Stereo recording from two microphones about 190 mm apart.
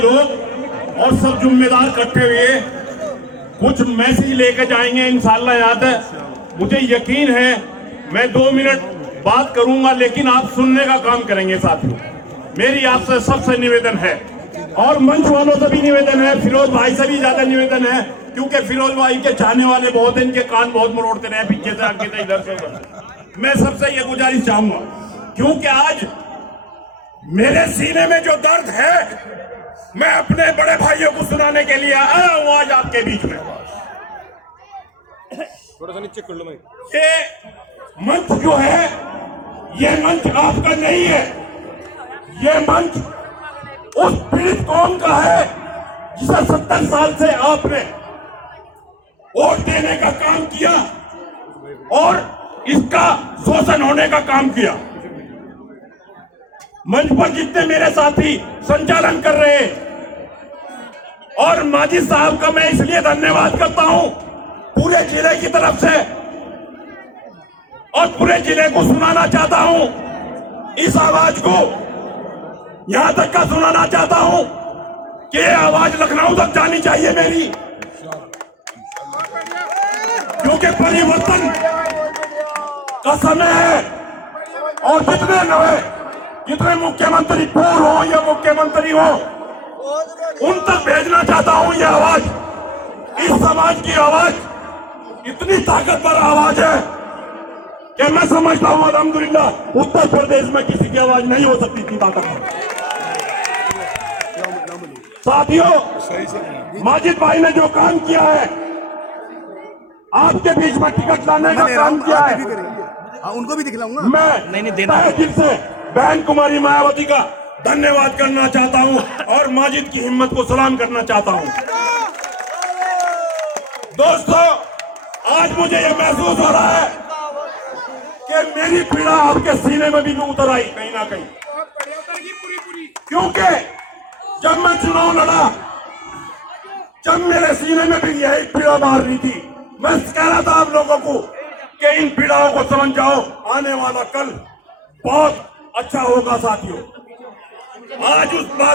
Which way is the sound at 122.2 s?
60° right (ahead or behind).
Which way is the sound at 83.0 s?
30° left (ahead or behind).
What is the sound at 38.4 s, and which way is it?
A man's voice, 45° left (ahead or behind).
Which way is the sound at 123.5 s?
35° left (ahead or behind).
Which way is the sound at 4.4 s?
10° left (ahead or behind).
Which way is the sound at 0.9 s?
50° left (ahead or behind).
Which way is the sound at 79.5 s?
60° right (ahead or behind).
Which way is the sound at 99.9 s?
40° right (ahead or behind).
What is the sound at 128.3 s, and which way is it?
A man's voice, 15° left (ahead or behind).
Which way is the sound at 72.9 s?
10° right (ahead or behind).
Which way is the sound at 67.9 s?
5° left (ahead or behind).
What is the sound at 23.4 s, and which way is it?
Music, 60° left (ahead or behind).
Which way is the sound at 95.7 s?
30° left (ahead or behind).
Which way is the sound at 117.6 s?
50° left (ahead or behind).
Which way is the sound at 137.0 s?
20° left (ahead or behind).